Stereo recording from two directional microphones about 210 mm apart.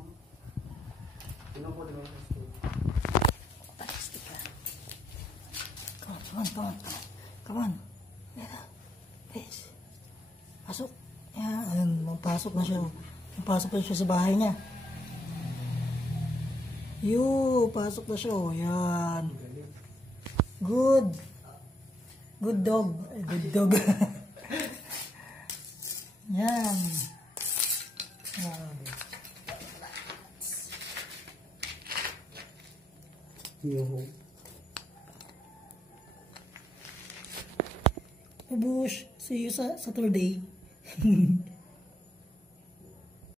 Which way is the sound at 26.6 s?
15° left (ahead or behind).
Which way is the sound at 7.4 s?
15° left (ahead or behind).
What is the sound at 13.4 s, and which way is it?
Speech, 10° left (ahead or behind).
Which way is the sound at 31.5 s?
50° right (ahead or behind).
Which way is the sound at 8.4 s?
15° left (ahead or behind).